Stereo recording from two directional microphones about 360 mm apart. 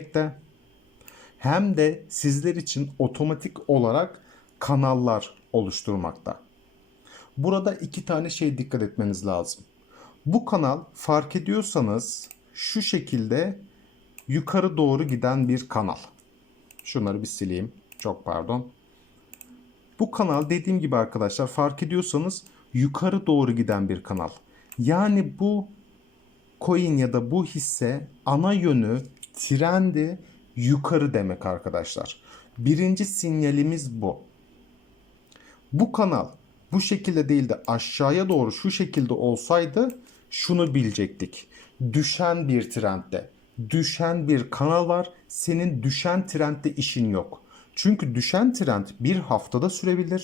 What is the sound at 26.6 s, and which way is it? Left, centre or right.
Speech, centre.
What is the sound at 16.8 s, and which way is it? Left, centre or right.
Speech, centre.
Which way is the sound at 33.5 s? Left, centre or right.
Centre.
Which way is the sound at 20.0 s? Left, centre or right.
Centre.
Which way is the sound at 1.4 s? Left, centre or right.
Centre.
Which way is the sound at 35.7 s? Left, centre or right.
Centre.